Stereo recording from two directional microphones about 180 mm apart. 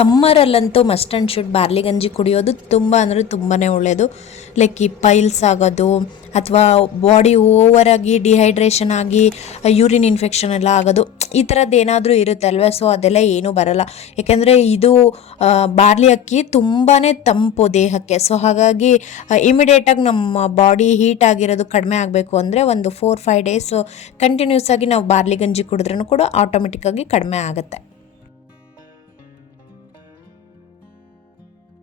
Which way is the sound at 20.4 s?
40° left (ahead or behind).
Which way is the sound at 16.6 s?
25° left (ahead or behind).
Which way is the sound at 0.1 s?
30° left (ahead or behind).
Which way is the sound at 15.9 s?
40° left (ahead or behind).